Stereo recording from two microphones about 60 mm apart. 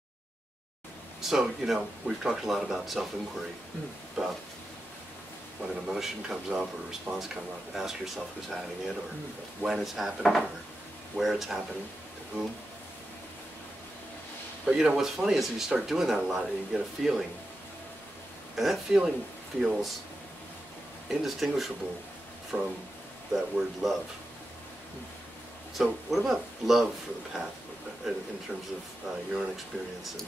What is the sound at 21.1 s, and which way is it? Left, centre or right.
Speech, centre.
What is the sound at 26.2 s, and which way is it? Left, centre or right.
Speech, centre.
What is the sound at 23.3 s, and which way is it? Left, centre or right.
Speech, centre.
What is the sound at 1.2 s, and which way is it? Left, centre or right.
Speech, centre.